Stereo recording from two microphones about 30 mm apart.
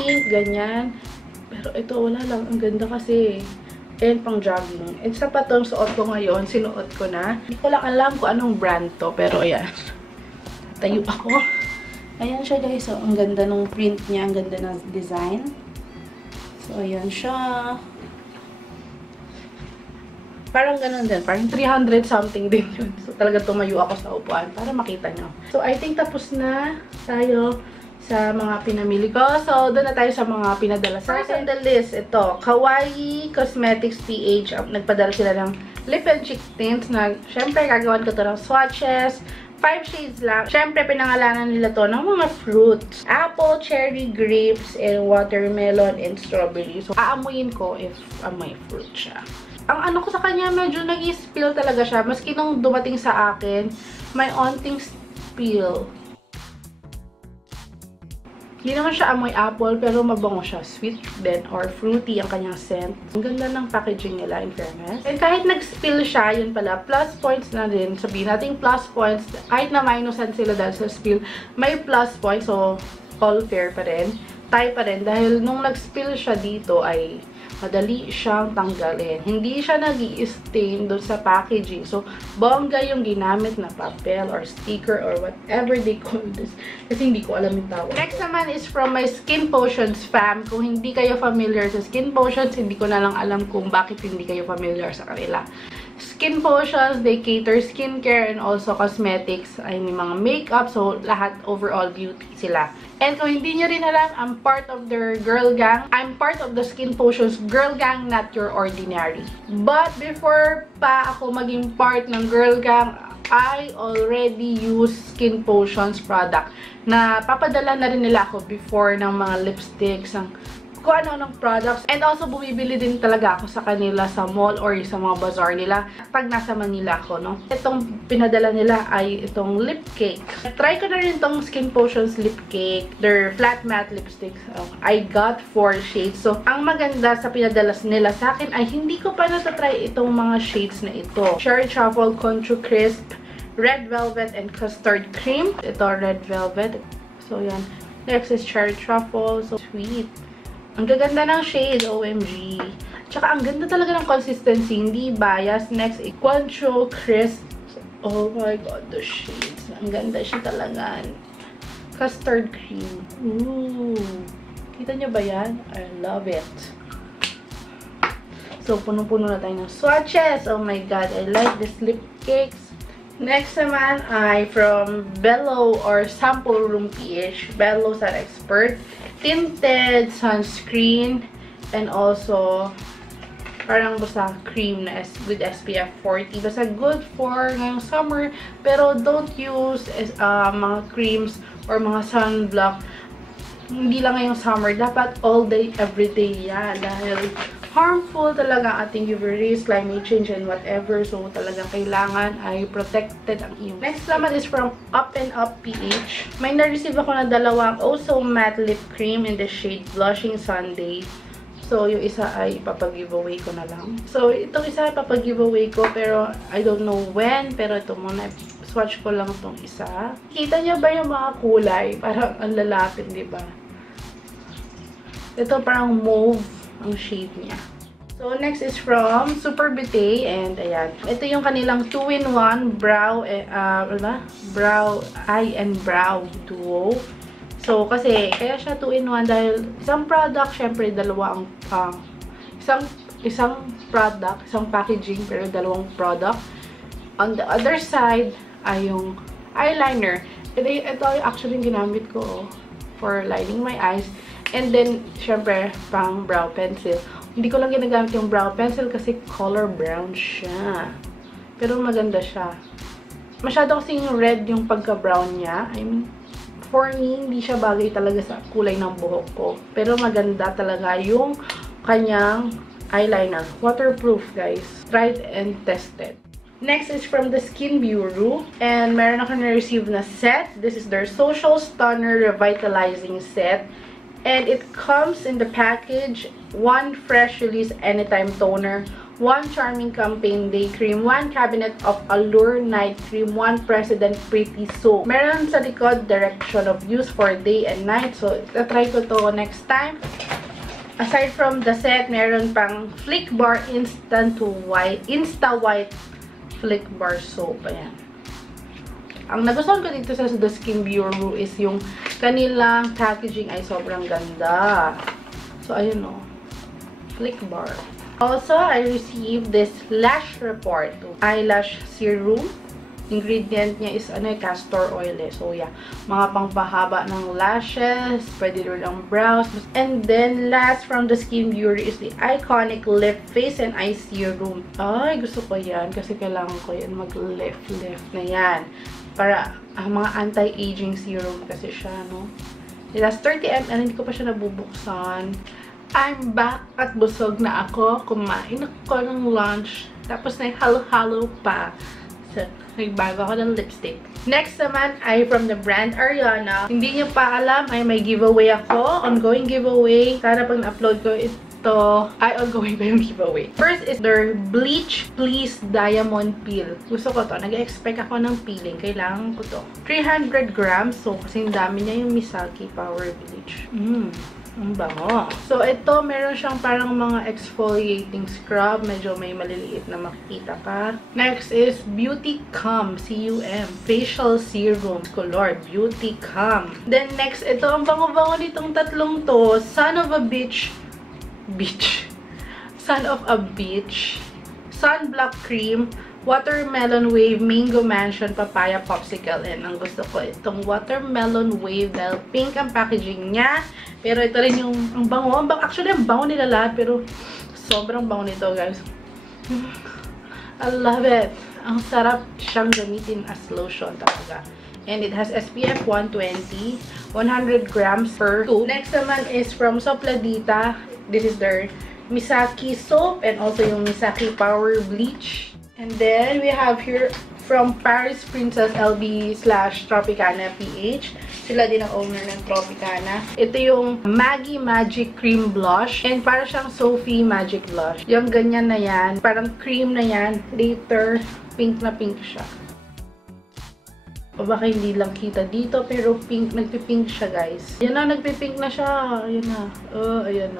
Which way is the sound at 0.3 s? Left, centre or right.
Centre.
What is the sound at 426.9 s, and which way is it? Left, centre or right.
A woman's voice, centre.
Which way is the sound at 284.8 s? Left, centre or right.
Centre.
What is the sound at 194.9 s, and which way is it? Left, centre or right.
A woman's voice, centre.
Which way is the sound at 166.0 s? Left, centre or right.
Centre.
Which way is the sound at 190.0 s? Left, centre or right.
Centre.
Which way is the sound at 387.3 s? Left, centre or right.
Centre.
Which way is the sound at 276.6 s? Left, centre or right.
Left.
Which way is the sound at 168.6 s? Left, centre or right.
Centre.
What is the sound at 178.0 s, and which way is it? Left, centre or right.
A woman's voice, centre.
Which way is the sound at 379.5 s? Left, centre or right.
Centre.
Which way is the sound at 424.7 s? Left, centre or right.
Centre.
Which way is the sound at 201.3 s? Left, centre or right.
Centre.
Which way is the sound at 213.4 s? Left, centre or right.
Centre.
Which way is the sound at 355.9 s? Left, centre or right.
Centre.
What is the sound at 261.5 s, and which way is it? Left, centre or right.
Speech, centre.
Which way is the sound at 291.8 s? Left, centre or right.
Centre.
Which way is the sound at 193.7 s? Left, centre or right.
Centre.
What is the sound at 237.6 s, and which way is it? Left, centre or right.
A woman's voice, centre.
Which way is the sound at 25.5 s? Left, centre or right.
Centre.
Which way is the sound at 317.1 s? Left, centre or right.
Centre.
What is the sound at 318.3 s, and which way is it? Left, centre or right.
A woman's voice, centre.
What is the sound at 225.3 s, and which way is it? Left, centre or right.
Speech, centre.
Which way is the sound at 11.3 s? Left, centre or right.
Centre.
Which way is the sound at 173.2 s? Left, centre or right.
Left.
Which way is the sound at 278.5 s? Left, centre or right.
Centre.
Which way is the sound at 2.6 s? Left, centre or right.
Centre.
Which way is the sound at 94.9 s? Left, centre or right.
Centre.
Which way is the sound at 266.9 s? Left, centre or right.
Centre.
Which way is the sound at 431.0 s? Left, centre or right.
Centre.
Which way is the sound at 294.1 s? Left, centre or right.
Centre.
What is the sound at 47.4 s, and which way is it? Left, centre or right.
A woman's voice, centre.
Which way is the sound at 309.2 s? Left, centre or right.
Centre.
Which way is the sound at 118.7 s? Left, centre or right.
Centre.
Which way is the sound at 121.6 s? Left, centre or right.
Centre.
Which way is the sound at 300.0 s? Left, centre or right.
Centre.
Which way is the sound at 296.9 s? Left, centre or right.
Centre.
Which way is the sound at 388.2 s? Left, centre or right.
Centre.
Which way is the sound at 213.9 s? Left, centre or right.
Centre.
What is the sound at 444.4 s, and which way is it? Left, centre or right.
A woman's voice, centre.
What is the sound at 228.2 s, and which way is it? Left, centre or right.
Speech, centre.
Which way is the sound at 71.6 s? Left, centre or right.
Centre.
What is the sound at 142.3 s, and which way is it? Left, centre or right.
Speech, centre.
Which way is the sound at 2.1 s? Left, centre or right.
Centre.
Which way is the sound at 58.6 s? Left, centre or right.
Centre.